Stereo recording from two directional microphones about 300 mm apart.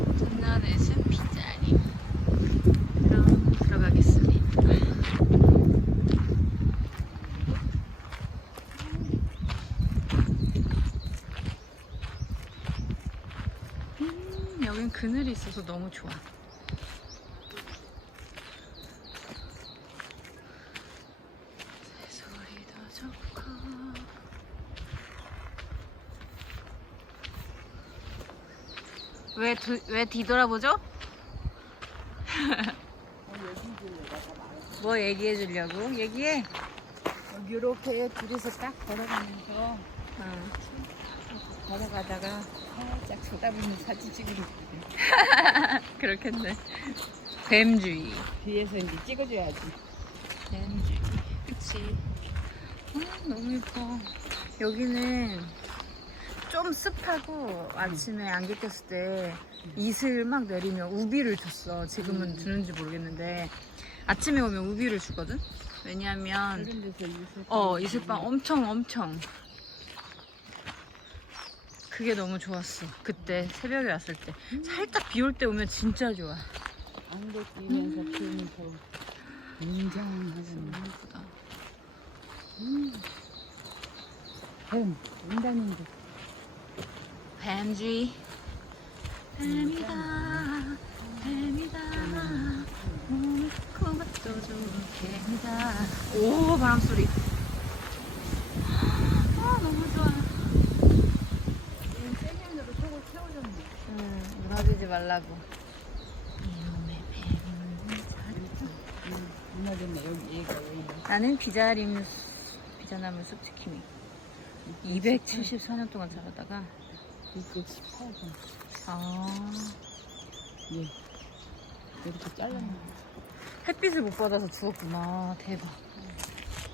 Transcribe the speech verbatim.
전나넷은 피자리. 그럼 들어가겠습니다. 음, 여긴 그늘이 있어서 너무 좋아. 왜, 두, 왜 뒤돌아보죠? 뭐 얘기해 주려고? 얘기해. 여기 이렇게 둘이서 딱 걸어가면서 응. 걸어가다가 살짝 쳐다보는 사진 찍으면 그렇겠네. 뱀주의. 뒤에서 이제 찍어줘야지. 뱀주의. 그치. 아, 너무 예뻐. 여기는 좀 습하고 아침에 안개 꼈을 때 이슬 막 내리면 우비를 줬어. 지금은 주는지 모르겠는데 아침에 오면 우비를 주거든. 왜냐하면 이런 데서 이슬빵 어 이슬빵 엄청 엄청 그게 너무 좋았어. 그때 새벽에 왔을 때 살짝 비 올 때 오면 진짜 좋아. 안개 끼면서 피우면서 굉장하지. 너무 예쁘다. 음. 뱀 온다는데. 뱀주의. 뱀이다 뱀이다 몸이 코맛도 좋은 뱀이다. 오 바람소리. 아 너무 좋아. 세면으로 속을 채워줬네. 응 무너지지 말라고. 이놈의 뱀은 잘했어. 무너졌네 여기 얘가 여기. 나는 비자림 비자나무 쑥치킴이 이백칠십사 년 동안 자라다가 이거 십팔 번. 아, 예. 이렇게 잘라놔. 햇빛을 못 받아서 죽었구나. 대박.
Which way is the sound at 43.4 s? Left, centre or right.
Right.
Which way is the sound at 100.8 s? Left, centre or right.
Centre.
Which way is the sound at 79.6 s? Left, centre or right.
Centre.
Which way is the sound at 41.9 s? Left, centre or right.
Centre.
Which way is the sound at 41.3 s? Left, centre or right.
Left.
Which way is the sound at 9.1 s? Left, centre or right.
Left.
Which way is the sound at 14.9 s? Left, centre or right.
Centre.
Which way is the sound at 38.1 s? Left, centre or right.
Centre.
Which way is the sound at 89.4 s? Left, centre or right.
Centre.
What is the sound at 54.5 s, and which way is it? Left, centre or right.
Speech, centre.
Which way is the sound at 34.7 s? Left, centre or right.
Centre.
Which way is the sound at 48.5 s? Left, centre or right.
Right.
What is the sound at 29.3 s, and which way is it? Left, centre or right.
Speech, centre.